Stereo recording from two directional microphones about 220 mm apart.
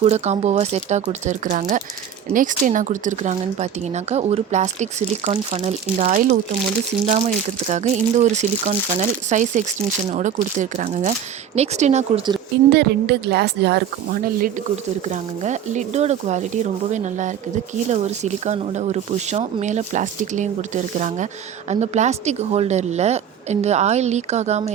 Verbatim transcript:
கூட காம்போவாக செட்டாக கொடுத்துருக்குறாங்க. நெக்ஸ்ட் என்ன கொடுத்துருக்குறாங்கன்னு பார்த்தீங்கன்னாக்கா ஒரு பிளாஸ்டிக் சிலிக்கான் ஃபனல். இந்த ஆயில் ஊற்றும் போது சிந்தாமல் இருக்கிறதுக்காக இந்த ஒரு சிலிக்கான் ஃபனல் சைஸ் எக்ஸ்டென்ஷனோட கொடுத்துருக்குறாங்கங்க. நெக்ஸ்ட் என்ன கொடுத்துருக்கு, இந்த ரெண்டு கிளாஸ் ஜாருக்குமான லிட் கொடுத்துருக்குறாங்கங்க. லிட்டோட குவாலிட்டி ரொம்பவே நல்லா இருக்குது. கீழே ஒரு சிலிக்கானோட ஒரு புஷ்ஷும் மேலே பிளாஸ்டிக்லேயும் கொடுத்துருக்குறாங்க. அந்த பிளாஸ்டிக் ஹோல்டரில் இந்த ஆயில் லீக் ஆகாமல்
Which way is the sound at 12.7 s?
50° right (ahead or behind).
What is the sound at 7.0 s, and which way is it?
Speech, 30° right (ahead or behind).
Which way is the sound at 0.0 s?
30° right (ahead or behind).